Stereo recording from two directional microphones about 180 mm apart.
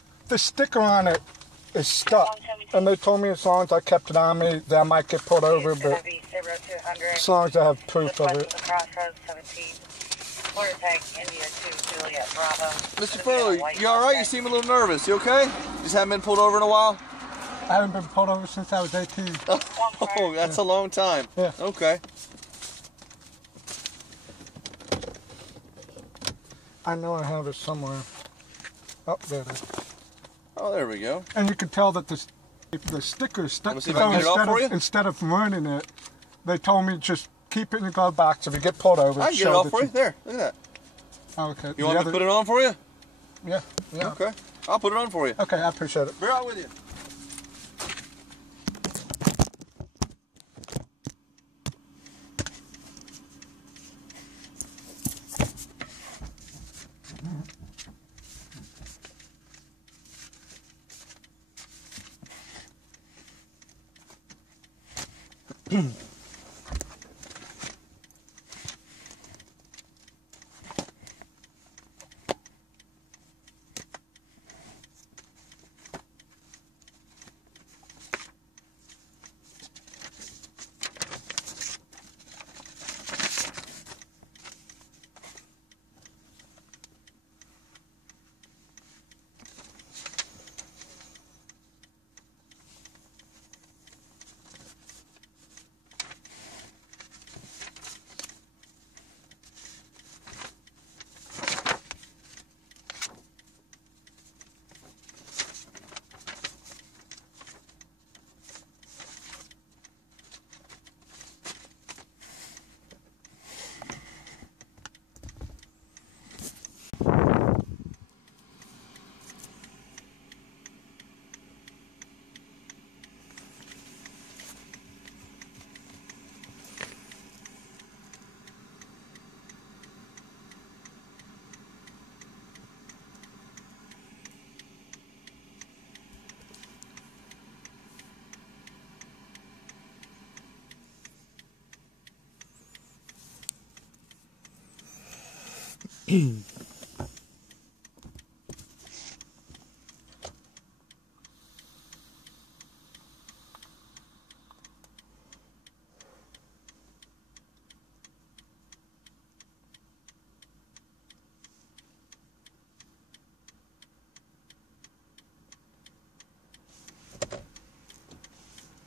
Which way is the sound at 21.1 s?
15° left (ahead or behind).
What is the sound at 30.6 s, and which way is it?
Speech, 15° left (ahead or behind).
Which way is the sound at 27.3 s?
30° left (ahead or behind).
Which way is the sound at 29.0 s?
15° left (ahead or behind).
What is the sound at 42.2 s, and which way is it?
Speech, 15° left (ahead or behind).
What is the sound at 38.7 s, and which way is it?
Speech, 25° left (ahead or behind).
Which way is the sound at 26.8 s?
15° left (ahead or behind).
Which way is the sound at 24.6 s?
40° right (ahead or behind).